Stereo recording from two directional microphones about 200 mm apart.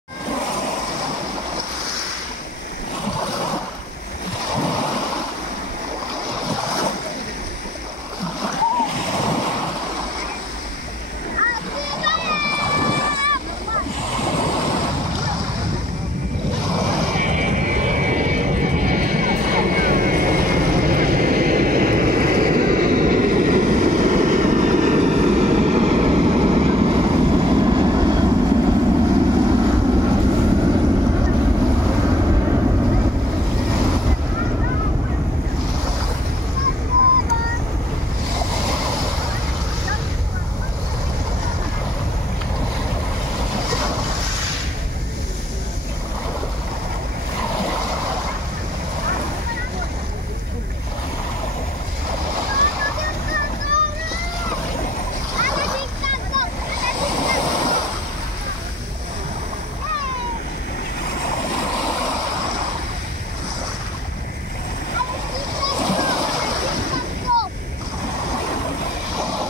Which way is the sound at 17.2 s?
40° right (ahead or behind).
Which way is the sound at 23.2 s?
45° right (ahead or behind).